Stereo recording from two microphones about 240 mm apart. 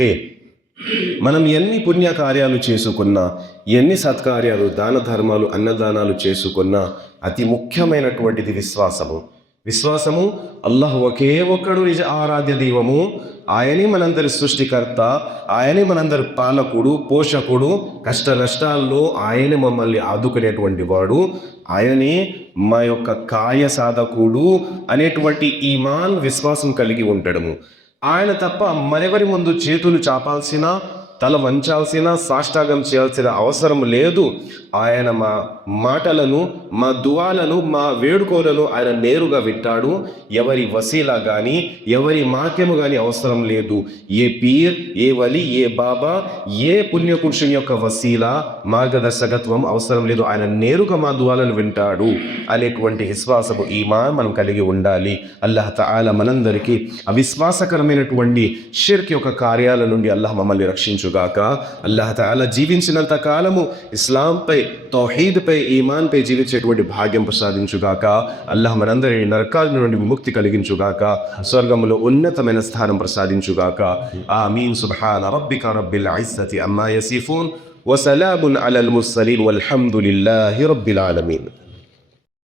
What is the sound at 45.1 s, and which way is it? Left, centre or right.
A man's voice, centre.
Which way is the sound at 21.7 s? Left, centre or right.
Centre.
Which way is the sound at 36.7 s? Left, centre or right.
Centre.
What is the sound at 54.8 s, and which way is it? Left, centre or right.
A man's voice, centre.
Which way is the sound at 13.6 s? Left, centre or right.
Centre.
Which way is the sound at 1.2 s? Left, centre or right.
Centre.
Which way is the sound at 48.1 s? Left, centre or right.
Centre.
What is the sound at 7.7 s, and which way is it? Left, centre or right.
A man's voice, centre.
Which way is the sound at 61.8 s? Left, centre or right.
Centre.